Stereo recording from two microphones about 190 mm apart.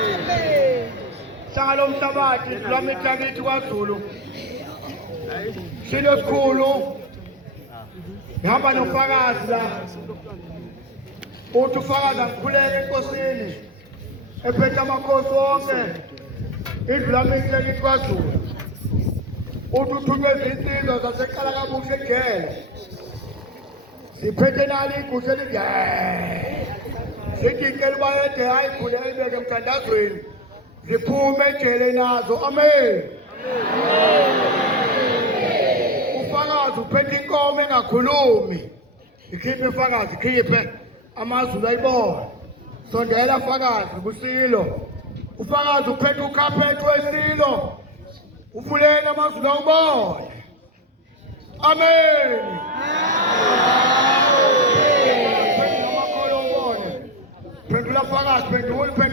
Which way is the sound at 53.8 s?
20° right (ahead or behind).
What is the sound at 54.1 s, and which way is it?
Music, 45° right (ahead or behind).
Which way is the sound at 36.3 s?
30° right (ahead or behind).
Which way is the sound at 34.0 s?
45° right (ahead or behind).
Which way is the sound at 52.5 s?
45° right (ahead or behind).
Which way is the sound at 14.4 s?
25° right (ahead or behind).